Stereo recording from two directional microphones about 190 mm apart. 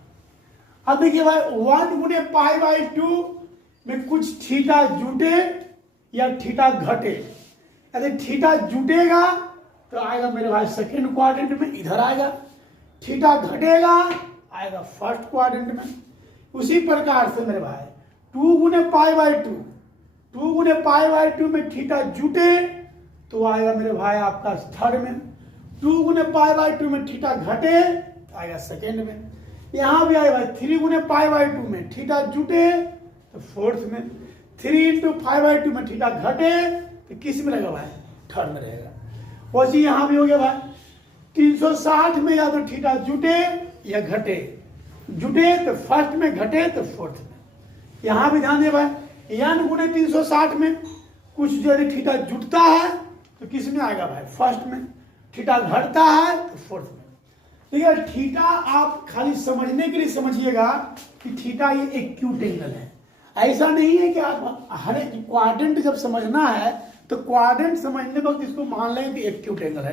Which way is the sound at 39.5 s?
10° right (ahead or behind).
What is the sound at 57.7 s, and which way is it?
A woman's voice, 25° right (ahead or behind).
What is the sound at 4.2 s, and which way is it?
A woman's voice, 15° right (ahead or behind).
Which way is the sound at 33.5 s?
5° right (ahead or behind).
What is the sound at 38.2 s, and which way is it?
A man's voice, 25° right (ahead or behind).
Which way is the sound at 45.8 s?
10° right (ahead or behind).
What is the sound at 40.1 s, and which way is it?
Speech, centre (ahead or behind).